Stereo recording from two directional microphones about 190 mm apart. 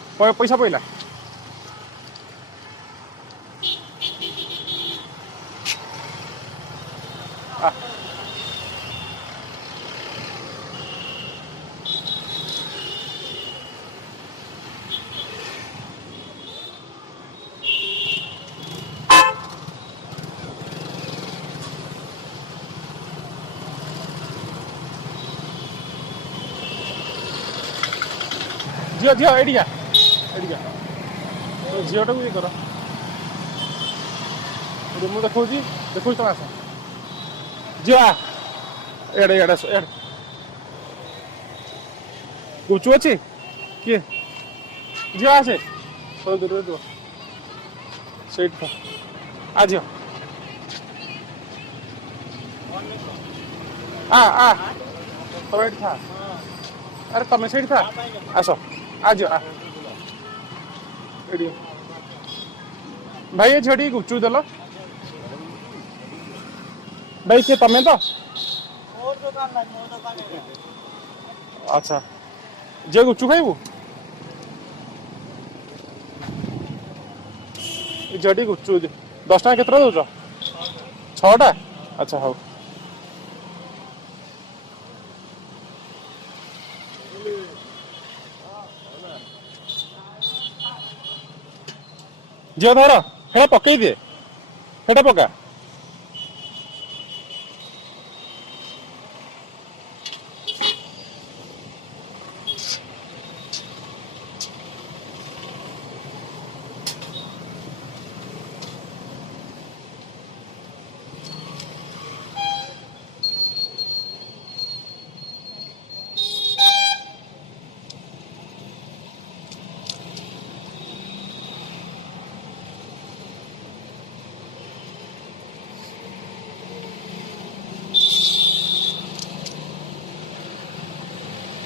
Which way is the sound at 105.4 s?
30° right (ahead or behind).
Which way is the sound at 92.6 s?
35° right (ahead or behind).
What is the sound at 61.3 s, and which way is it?
Speech, 20° right (ahead or behind).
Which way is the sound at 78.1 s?
25° right (ahead or behind).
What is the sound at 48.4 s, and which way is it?
Speech, 25° right (ahead or behind).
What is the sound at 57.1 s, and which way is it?
Speech, 25° right (ahead or behind).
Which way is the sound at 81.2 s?
25° right (ahead or behind).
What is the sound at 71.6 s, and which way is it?
A man's voice, 35° right (ahead or behind).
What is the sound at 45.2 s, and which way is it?
Speech, 25° right (ahead or behind).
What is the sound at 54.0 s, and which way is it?
Speech, 25° right (ahead or behind).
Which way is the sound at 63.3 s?
20° right (ahead or behind).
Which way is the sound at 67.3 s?
30° right (ahead or behind).